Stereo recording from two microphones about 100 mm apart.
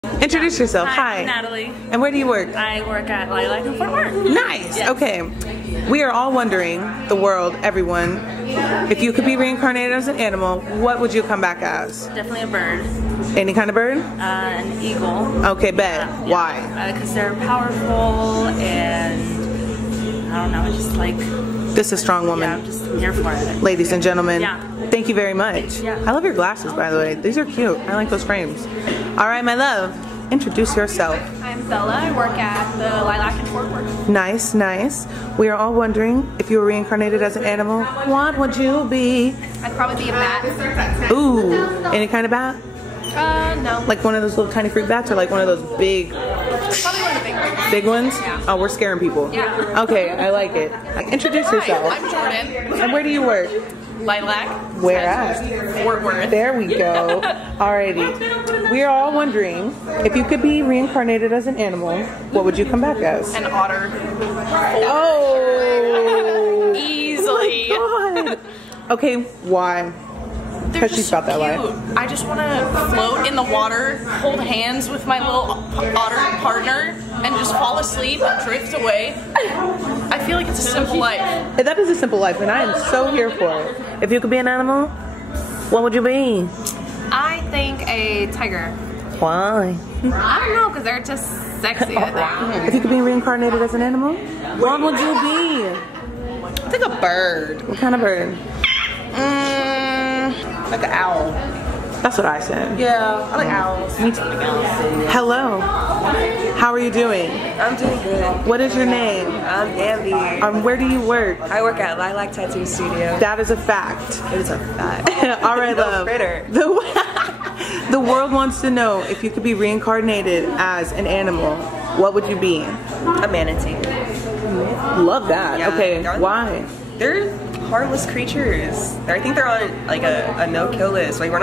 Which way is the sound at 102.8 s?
5° left (ahead or behind).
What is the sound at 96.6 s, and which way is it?
A woman's voice, centre (ahead or behind).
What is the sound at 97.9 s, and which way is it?
Cat, 15° right (ahead or behind).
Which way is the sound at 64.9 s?
10° right (ahead or behind).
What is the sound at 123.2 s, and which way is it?
Speech, centre (ahead or behind).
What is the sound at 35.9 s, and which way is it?
Speech, centre (ahead or behind).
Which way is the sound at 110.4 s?
15° right (ahead or behind).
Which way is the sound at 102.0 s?
10° right (ahead or behind).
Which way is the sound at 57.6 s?
10° right (ahead or behind).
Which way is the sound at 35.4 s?
15° right (ahead or behind).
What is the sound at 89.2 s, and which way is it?
Speech, 15° right (ahead or behind).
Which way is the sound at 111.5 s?
Centre (ahead or behind).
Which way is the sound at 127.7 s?
Centre (ahead or behind).